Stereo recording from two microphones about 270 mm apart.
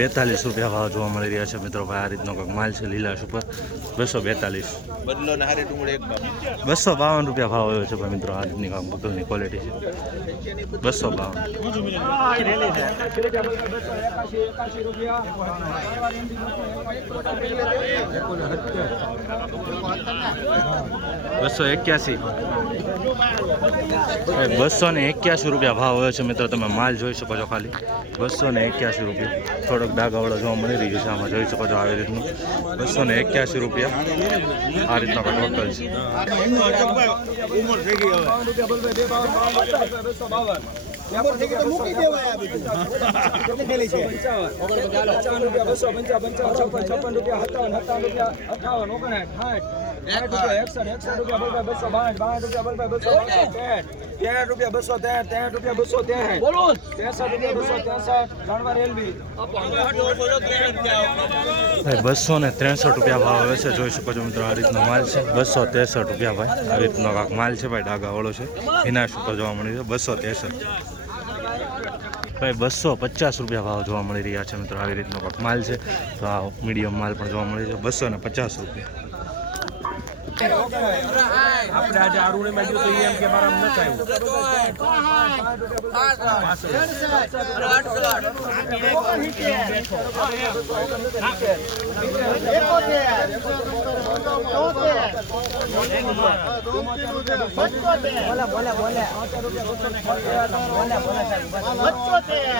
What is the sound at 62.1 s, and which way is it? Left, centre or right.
A man's voice, centre.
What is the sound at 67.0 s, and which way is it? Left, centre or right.
A man's voice, centre.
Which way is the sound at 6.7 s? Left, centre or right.
Centre.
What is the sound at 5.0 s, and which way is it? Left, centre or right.
A man's voice, left.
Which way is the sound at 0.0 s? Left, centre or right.
Centre.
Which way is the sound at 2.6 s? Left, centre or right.
Centre.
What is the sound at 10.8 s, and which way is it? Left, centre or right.
Speech, centre.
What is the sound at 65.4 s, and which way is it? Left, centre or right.
Speech, centre.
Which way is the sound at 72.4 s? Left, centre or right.
Centre.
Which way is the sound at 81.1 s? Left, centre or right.
Right.